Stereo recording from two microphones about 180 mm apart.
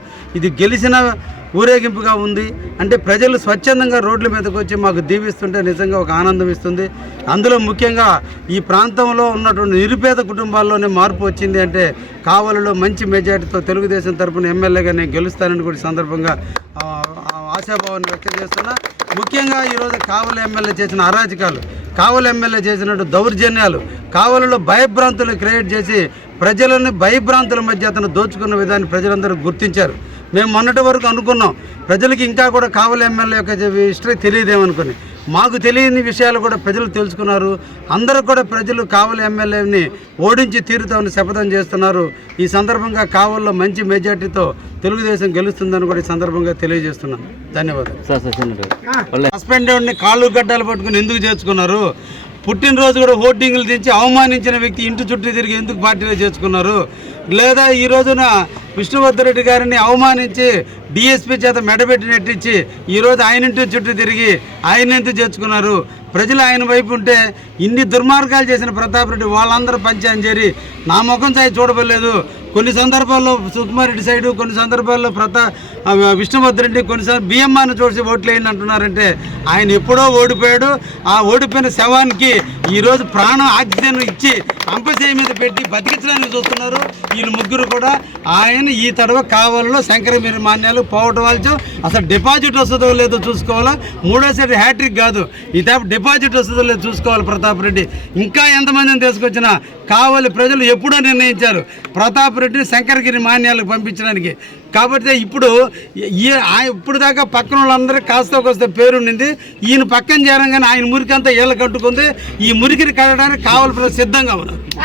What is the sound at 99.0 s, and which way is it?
A man's voice, 25° right (ahead or behind).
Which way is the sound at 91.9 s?
35° right (ahead or behind).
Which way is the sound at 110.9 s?
25° right (ahead or behind).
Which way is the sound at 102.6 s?
25° right (ahead or behind).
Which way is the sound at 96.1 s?
40° right (ahead or behind).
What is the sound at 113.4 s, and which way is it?
A man's voice, 30° right (ahead or behind).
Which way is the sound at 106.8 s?
20° right (ahead or behind).